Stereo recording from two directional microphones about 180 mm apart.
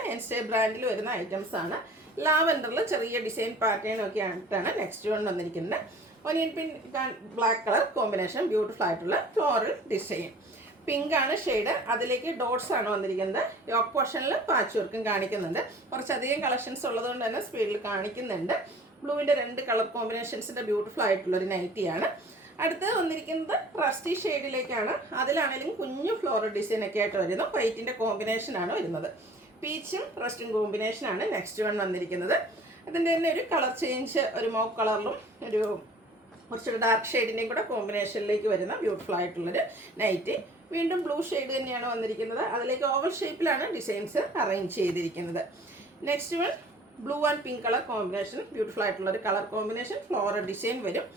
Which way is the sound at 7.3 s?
15° right (ahead or behind).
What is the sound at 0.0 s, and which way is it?
A woman's voice, 10° right (ahead or behind).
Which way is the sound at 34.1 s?
15° right (ahead or behind).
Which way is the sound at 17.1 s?
15° right (ahead or behind).